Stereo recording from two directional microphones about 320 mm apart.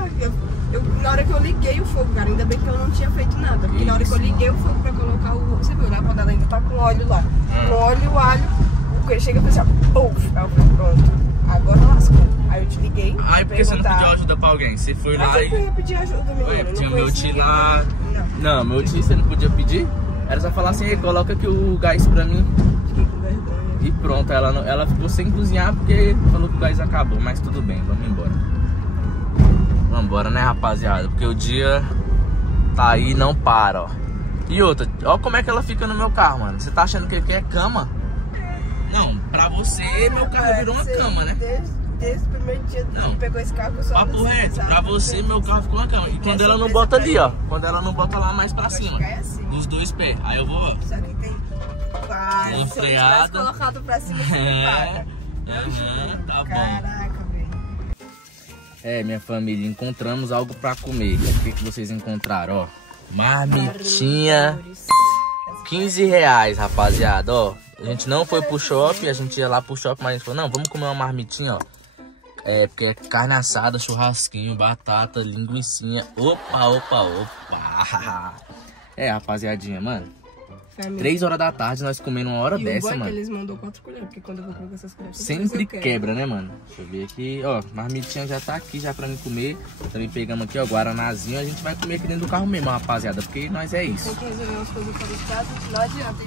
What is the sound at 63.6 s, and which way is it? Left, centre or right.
Speech, centre.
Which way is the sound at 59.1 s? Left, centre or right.
Centre.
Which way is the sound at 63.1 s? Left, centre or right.
Centre.